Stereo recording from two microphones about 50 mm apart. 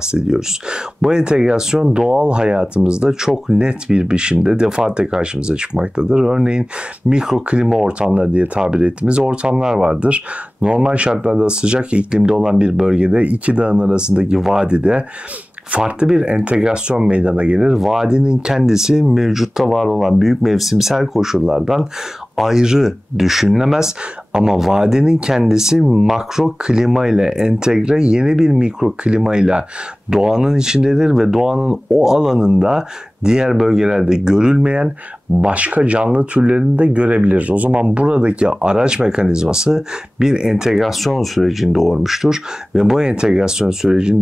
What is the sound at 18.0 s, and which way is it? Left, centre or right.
Speech, centre.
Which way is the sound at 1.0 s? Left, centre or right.
Centre.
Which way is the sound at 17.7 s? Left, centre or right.
Centre.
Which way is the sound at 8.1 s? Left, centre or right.
Right.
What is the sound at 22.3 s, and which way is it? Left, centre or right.
Speech, centre.